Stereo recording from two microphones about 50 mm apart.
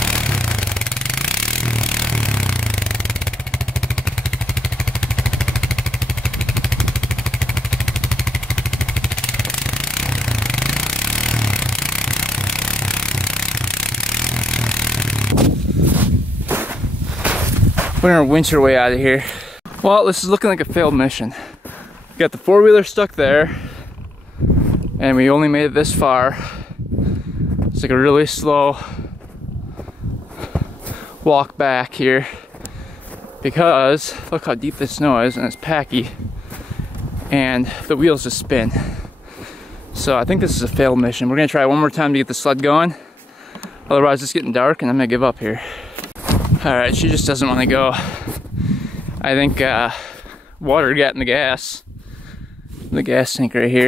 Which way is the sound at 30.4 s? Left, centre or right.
Centre.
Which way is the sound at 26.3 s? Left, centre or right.
Left.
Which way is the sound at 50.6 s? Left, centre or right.
Centre.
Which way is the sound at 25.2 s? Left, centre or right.
Centre.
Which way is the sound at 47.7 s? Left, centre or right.
Centre.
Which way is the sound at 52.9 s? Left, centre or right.
Centre.